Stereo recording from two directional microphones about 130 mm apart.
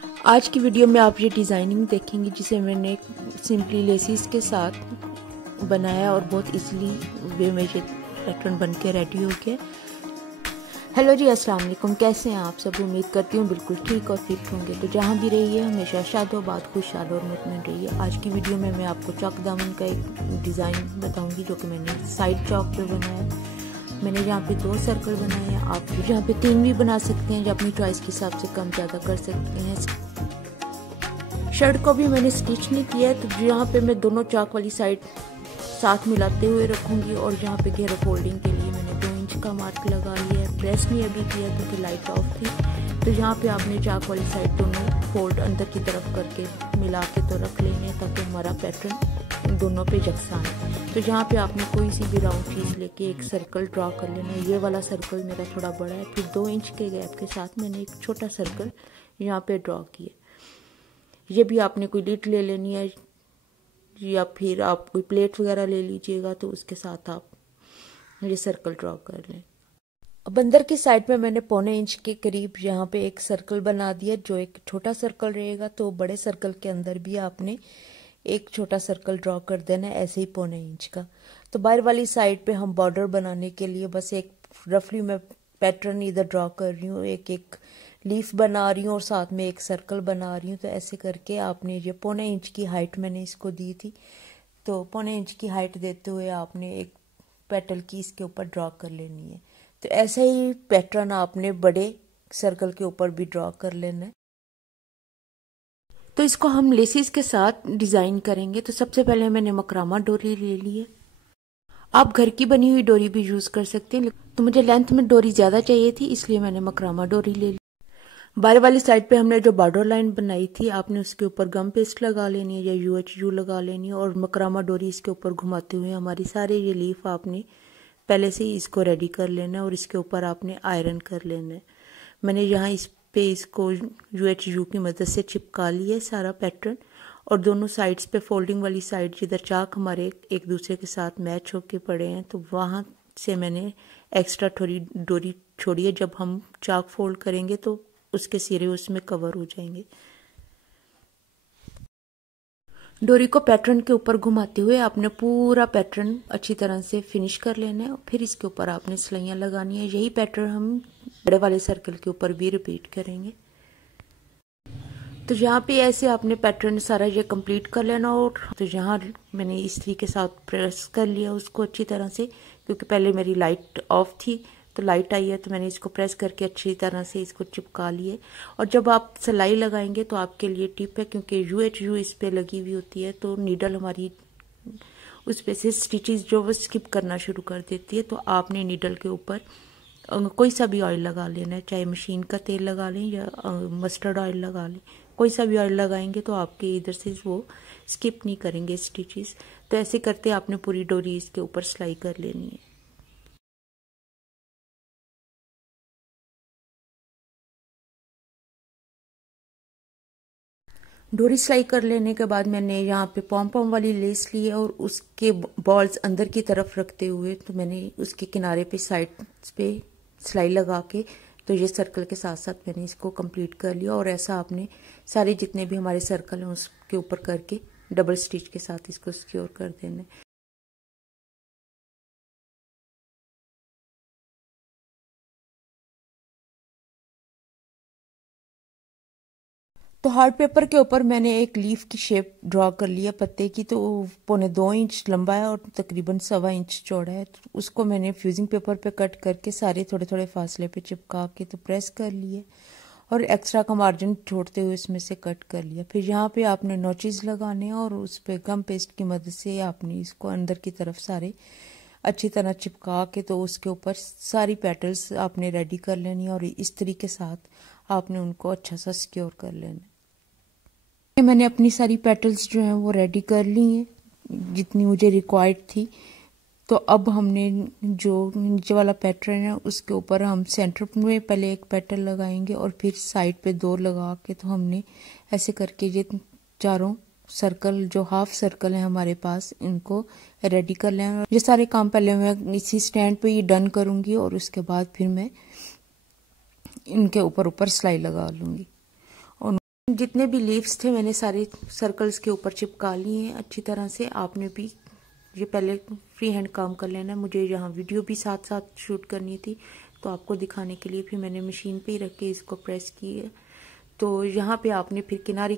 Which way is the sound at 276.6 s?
30° right (ahead or behind).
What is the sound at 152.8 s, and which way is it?
Speech, 35° right (ahead or behind).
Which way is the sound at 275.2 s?
40° right (ahead or behind).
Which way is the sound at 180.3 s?
15° right (ahead or behind).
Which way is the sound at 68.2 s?
15° right (ahead or behind).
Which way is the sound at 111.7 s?
40° right (ahead or behind).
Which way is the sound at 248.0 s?
25° right (ahead or behind).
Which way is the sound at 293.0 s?
30° right (ahead or behind).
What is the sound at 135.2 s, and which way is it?
A woman's voice, 25° right (ahead or behind).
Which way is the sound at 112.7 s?
40° right (ahead or behind).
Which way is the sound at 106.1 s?
40° right (ahead or behind).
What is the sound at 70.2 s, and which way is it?
A woman's voice, 30° right (ahead or behind).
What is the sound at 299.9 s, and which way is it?
A woman's voice, 25° right (ahead or behind).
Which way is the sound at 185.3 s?
15° right (ahead or behind).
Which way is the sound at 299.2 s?
15° right (ahead or behind).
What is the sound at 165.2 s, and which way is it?
A woman's voice, 25° right (ahead or behind).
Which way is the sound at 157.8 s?
35° right (ahead or behind).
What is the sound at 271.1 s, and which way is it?
Speech, 30° right (ahead or behind).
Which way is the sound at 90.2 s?
25° right (ahead or behind).